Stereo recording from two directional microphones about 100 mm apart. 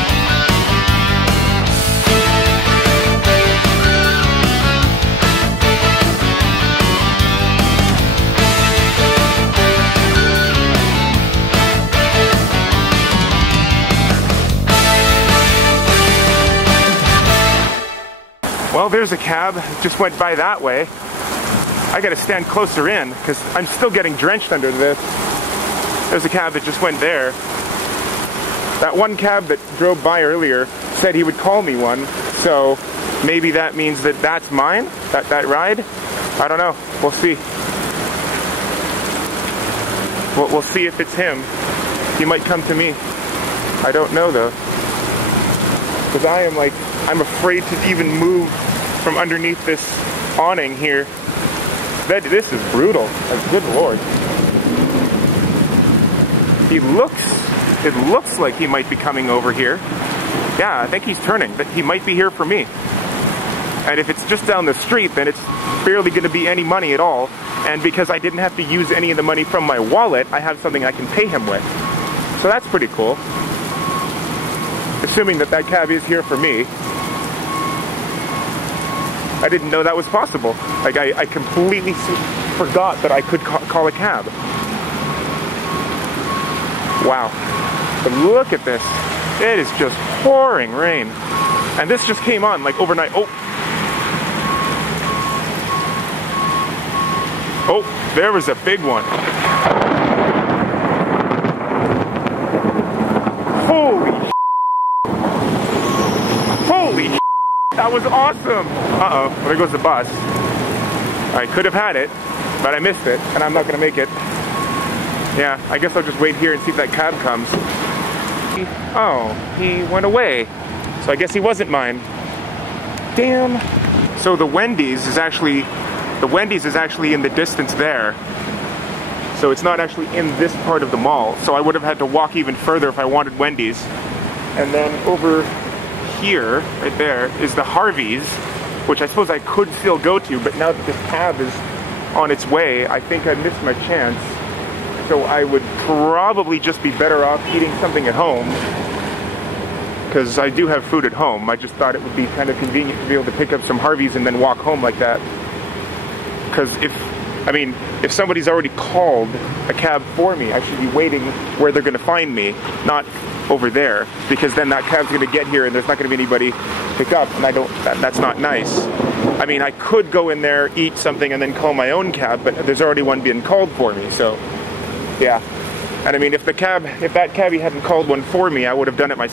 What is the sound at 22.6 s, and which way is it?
Speech, 15° left (ahead or behind).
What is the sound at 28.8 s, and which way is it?
Speech, 35° left (ahead or behind).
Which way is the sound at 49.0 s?
15° left (ahead or behind).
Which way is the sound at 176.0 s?
25° left (ahead or behind).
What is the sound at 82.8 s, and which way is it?
Speech, 5° left (ahead or behind).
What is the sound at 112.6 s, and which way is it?
Speech, 20° left (ahead or behind).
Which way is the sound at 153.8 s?
35° left (ahead or behind).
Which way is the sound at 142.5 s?
25° left (ahead or behind).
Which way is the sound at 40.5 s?
20° left (ahead or behind).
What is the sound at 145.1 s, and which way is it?
Speech, 25° left (ahead or behind).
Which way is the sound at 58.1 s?
25° left (ahead or behind).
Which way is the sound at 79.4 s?
25° left (ahead or behind).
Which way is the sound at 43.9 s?
40° left (ahead or behind).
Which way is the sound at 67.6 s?
20° left (ahead or behind).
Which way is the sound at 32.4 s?
30° left (ahead or behind).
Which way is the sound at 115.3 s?
20° left (ahead or behind).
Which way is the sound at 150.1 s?
15° left (ahead or behind).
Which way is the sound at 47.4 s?
15° left (ahead or behind).